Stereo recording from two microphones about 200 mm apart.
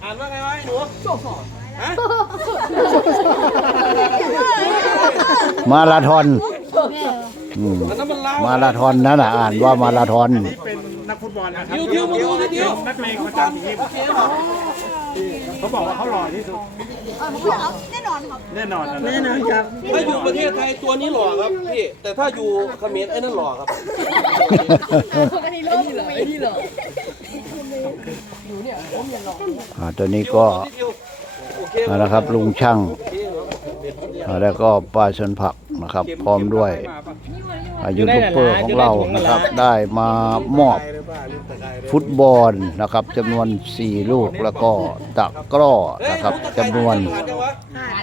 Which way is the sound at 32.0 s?
Centre (ahead or behind).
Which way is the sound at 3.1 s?
50° left (ahead or behind).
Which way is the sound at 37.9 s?
60° right (ahead or behind).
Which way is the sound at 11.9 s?
Centre (ahead or behind).